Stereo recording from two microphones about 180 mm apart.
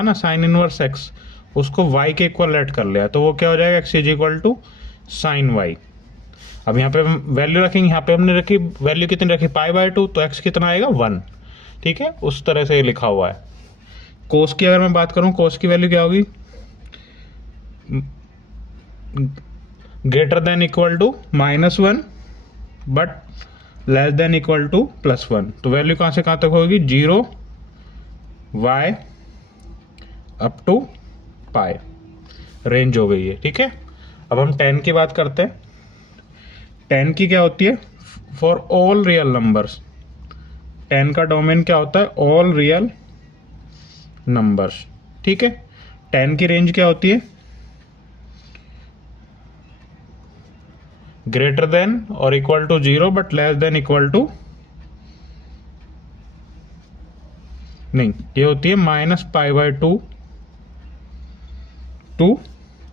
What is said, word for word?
ना sine inverse x, उसको y के इक्वल लेट कर लिया, तो वो क्या हो जाएगा, x is equal to sign Y. अब यहाँ पे वैल्यू रखेंगे, यहाँ पे हमने रखी वैल्यू कितनी रखी, पाई बाय टू, तो x कितना आएगा, वन। ठीक है, उस तरह से ये लिखा हुआ है। कोस की अगर मैं बात करूँ, कोस की वैल्यू क्या होगी, greater than equal to minus one but less than equal two plus one. तो वैल्यू कहाँ से कहाँ तक होगी, zero Y up to pi range हो गई है। ठीक है, अब हम टेन की बात करते हैं। टेन की क्या होती है, for all real numbers. Ten का डोमेन क्या होता है, ऑल रियल नंबर्स। ठीक है, टेन की रेंज क्या होती है, ग्रेटर देन और equal to zero but less than equal to, नहीं ये होती है minus pi by two to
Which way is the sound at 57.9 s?
55° left (ahead or behind).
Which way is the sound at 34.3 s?
25° left (ahead or behind).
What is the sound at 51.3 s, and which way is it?
Speech, 40° left (ahead or behind).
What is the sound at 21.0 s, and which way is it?
Speech, 60° left (ahead or behind).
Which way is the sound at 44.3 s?
55° left (ahead or behind).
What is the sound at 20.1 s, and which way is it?
Speech, 35° left (ahead or behind).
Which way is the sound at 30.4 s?
55° left (ahead or behind).